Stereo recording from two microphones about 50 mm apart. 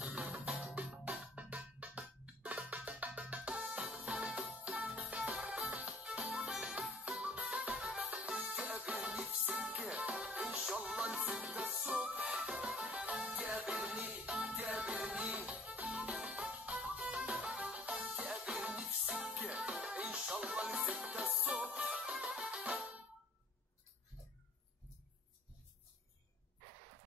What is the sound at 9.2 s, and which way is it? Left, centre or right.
Music, centre.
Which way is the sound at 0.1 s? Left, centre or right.
Right.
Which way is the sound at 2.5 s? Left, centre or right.
Right.